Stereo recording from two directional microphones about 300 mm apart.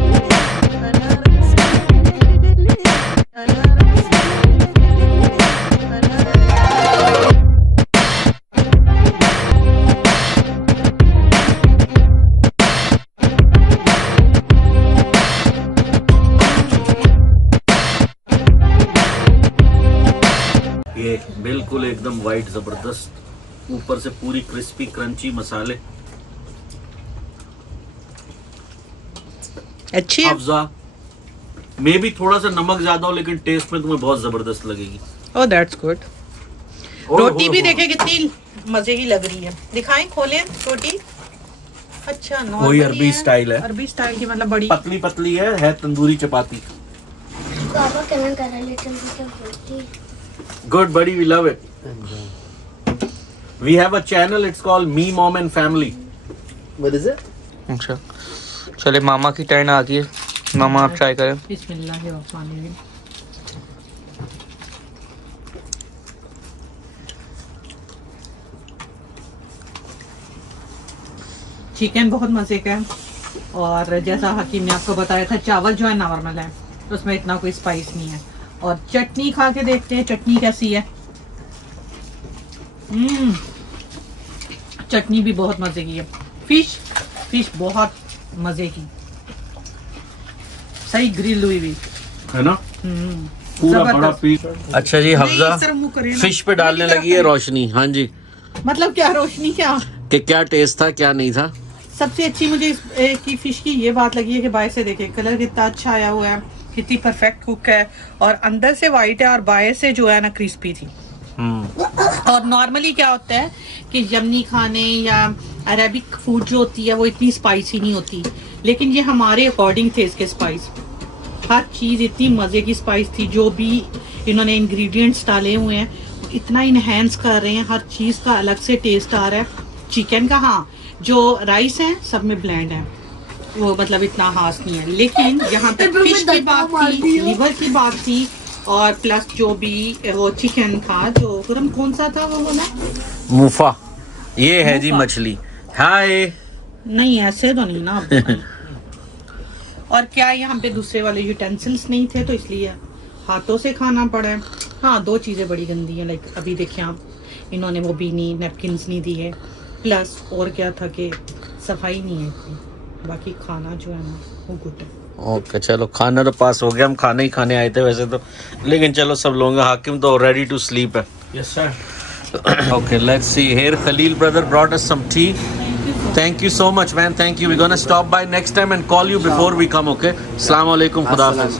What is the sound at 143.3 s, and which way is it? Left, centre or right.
Speech, centre.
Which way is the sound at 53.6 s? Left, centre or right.
Centre.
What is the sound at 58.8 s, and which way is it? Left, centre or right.
Speech, centre.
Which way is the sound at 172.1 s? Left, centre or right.
Centre.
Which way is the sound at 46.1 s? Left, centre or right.
Centre.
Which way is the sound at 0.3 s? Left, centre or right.
Centre.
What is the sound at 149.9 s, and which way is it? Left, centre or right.
Speech, right.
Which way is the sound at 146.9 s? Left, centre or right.
Right.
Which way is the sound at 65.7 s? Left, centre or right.
Centre.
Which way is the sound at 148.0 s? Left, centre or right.
Centre.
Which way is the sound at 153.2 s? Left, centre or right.
Right.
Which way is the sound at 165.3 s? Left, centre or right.
Centre.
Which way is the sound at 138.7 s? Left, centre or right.
Right.